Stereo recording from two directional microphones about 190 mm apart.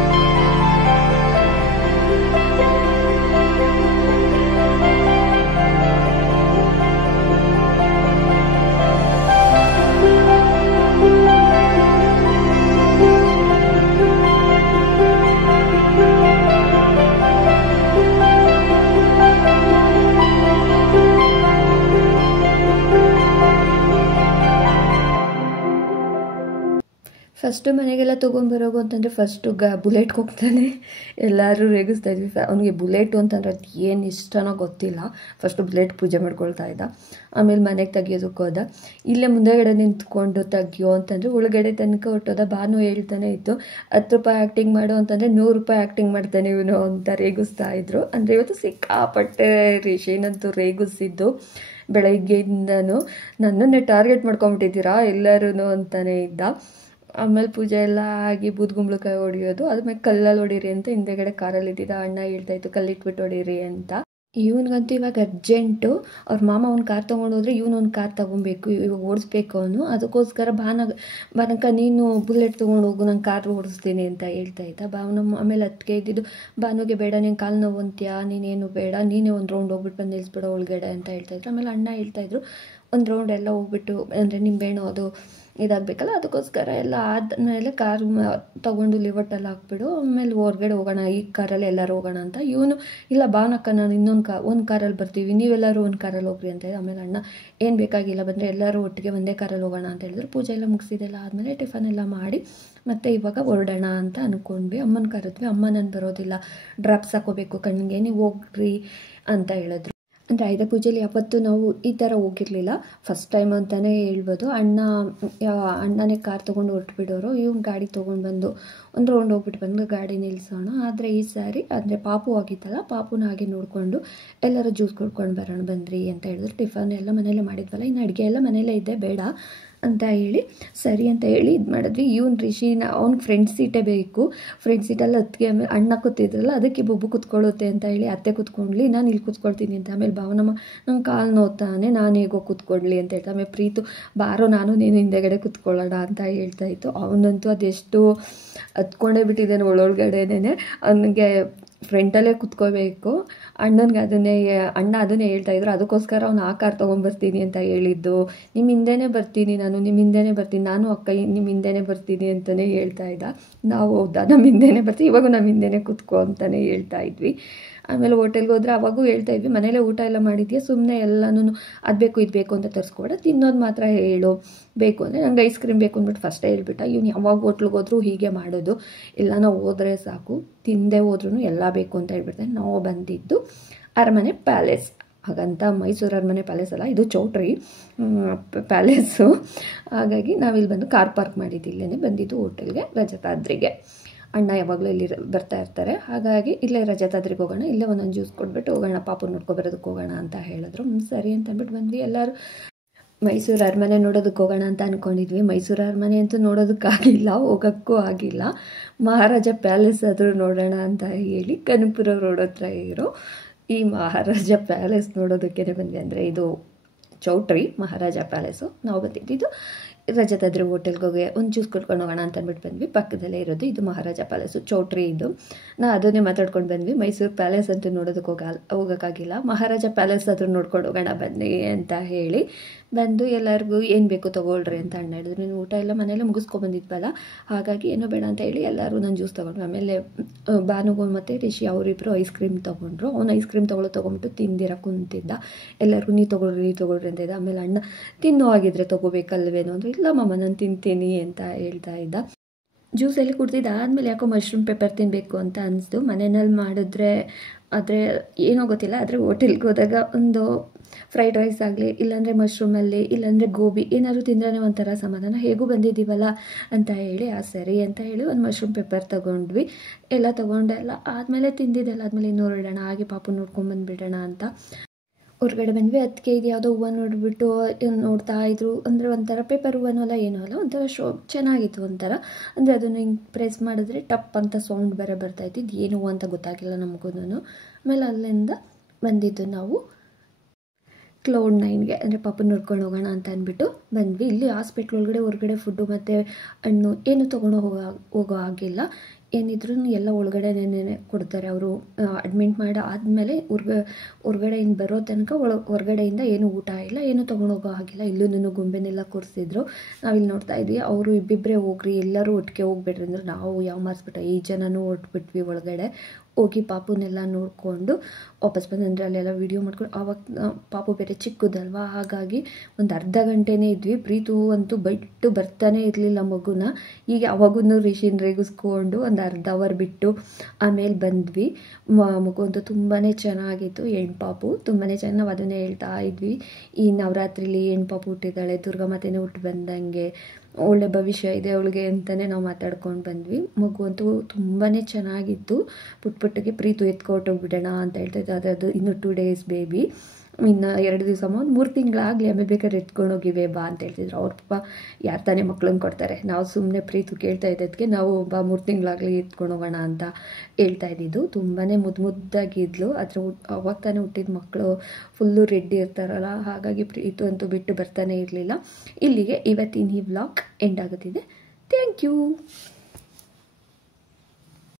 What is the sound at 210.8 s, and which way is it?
Speech, 25° right (ahead or behind).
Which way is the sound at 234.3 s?
20° right (ahead or behind).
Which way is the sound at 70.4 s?
25° right (ahead or behind).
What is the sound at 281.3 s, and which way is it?
A woman's voice, 25° right (ahead or behind).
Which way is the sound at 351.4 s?
20° right (ahead or behind).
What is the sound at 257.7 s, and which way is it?
Speech, 25° right (ahead or behind).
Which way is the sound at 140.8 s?
25° right (ahead or behind).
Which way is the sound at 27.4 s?
20° right (ahead or behind).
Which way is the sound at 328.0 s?
20° right (ahead or behind).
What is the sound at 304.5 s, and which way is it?
A woman's voice, 20° right (ahead or behind).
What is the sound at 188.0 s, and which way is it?
Speech, 30° right (ahead or behind).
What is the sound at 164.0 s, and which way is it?
A woman's voice, 25° right (ahead or behind).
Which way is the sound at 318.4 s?
20° right (ahead or behind).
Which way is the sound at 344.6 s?
20° right (ahead or behind).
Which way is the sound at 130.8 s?
25° right (ahead or behind).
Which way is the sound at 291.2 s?
20° right (ahead or behind).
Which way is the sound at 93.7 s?
25° right (ahead or behind).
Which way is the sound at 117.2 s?
25° right (ahead or behind).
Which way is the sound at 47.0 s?
25° right (ahead or behind).